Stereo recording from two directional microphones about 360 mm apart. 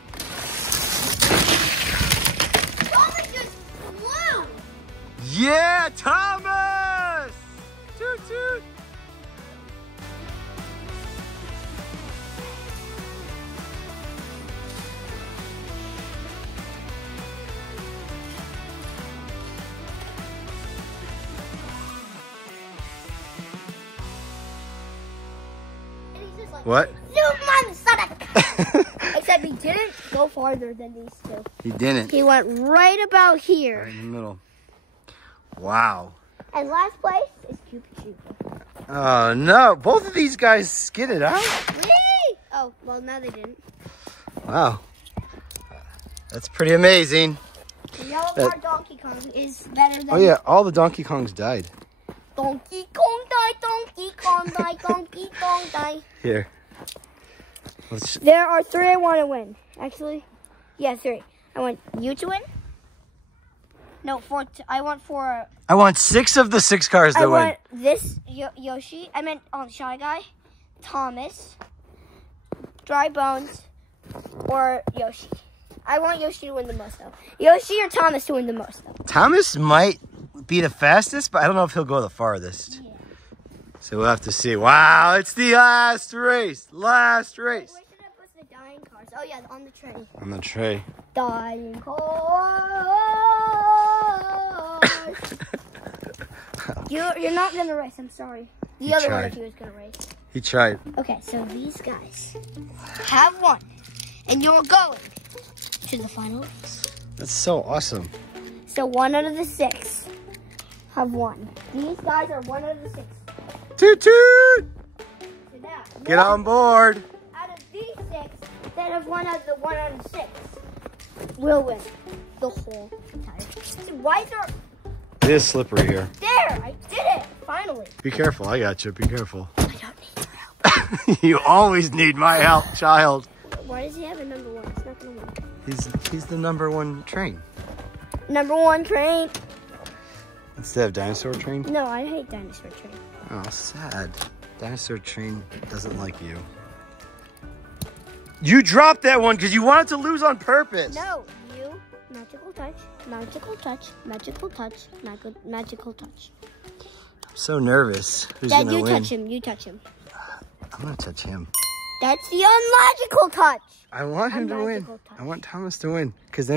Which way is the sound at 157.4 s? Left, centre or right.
Centre.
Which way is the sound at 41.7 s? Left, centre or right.
Right.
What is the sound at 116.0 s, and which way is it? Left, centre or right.
Speech, centre.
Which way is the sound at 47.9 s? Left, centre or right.
Centre.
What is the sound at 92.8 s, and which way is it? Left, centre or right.
Female singing, centre.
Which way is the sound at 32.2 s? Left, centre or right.
Right.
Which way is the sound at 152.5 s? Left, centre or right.
Centre.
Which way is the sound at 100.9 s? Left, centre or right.
Left.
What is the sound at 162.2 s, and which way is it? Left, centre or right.
A child's voice, right.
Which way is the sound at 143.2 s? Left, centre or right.
Centre.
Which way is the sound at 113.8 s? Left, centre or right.
Centre.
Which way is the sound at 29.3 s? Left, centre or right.
Right.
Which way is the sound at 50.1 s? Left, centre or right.
Centre.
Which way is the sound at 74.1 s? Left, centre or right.
Centre.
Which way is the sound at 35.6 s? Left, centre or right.
Centre.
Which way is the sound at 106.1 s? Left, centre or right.
Centre.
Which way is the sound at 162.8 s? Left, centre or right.
Centre.